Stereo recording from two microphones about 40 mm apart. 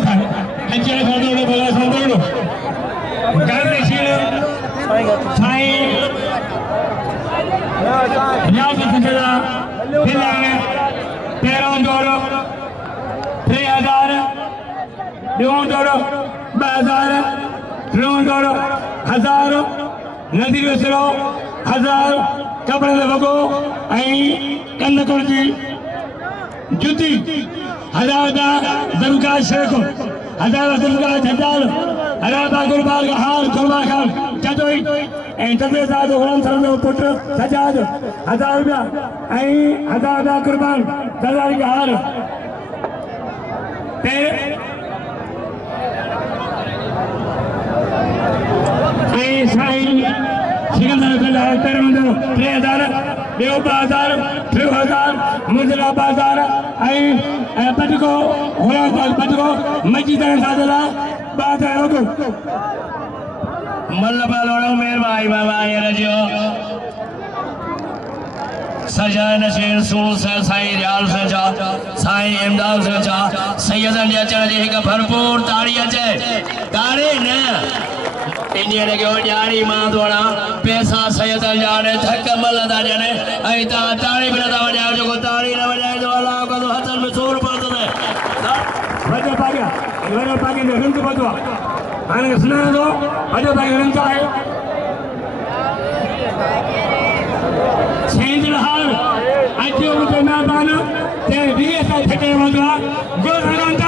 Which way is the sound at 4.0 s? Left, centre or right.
Centre.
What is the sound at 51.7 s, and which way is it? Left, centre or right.
A man's voice, left.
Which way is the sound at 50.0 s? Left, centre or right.
Centre.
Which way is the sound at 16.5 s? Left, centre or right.
Left.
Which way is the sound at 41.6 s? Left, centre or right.
Left.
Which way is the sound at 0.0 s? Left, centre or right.
Centre.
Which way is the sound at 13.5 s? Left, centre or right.
Left.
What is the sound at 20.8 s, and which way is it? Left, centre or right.
A man's voice, left.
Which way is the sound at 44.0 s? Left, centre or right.
Left.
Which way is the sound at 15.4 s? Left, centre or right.
Left.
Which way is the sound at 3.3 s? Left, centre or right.
Left.